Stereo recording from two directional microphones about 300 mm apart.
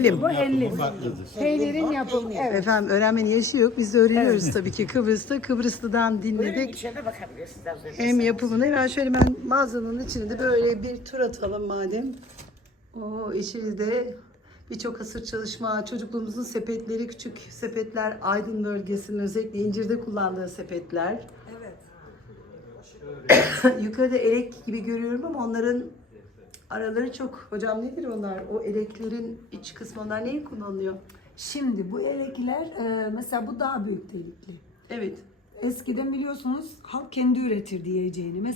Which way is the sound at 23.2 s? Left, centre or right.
Centre.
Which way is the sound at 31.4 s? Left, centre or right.
Centre.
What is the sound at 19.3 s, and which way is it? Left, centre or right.
Speech, centre.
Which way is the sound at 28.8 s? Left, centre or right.
Centre.